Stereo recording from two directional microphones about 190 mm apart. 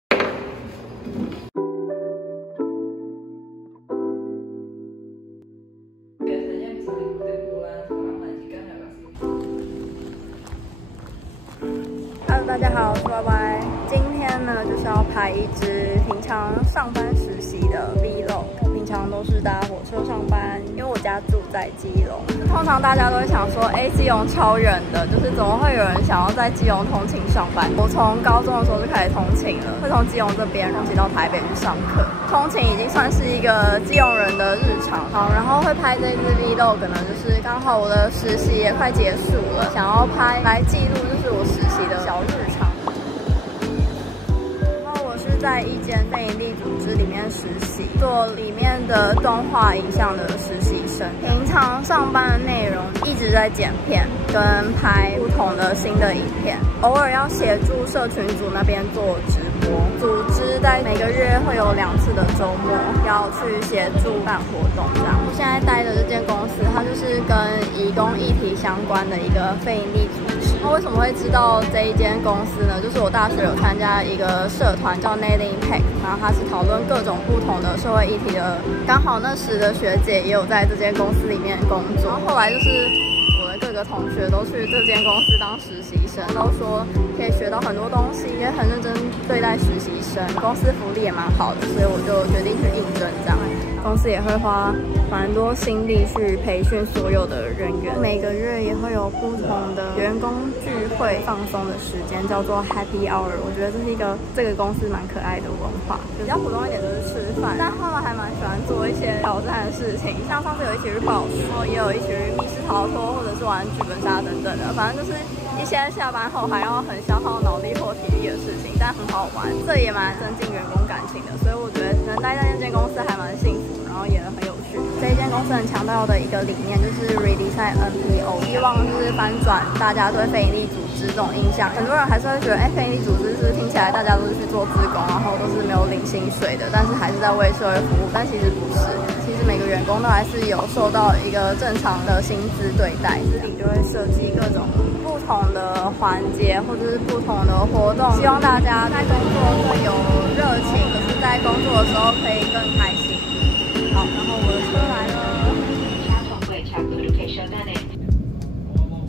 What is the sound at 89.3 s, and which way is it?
Speech, 15° right (ahead or behind).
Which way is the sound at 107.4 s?
15° right (ahead or behind).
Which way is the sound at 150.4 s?
15° right (ahead or behind).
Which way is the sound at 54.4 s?
10° right (ahead or behind).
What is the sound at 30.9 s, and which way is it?
Speech, 15° right (ahead or behind).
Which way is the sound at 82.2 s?
15° right (ahead or behind).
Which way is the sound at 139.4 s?
15° right (ahead or behind).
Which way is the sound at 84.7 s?
15° right (ahead or behind).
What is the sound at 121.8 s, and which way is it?
Speech, 10° right (ahead or behind).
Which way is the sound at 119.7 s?
10° right (ahead or behind).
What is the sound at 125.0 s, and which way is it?
Speech, 15° right (ahead or behind).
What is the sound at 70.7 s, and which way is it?
Speech, 20° right (ahead or behind).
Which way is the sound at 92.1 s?
15° right (ahead or behind).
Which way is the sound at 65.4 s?
20° right (ahead or behind).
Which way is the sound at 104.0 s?
10° right (ahead or behind).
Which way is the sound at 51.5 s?
15° right (ahead or behind).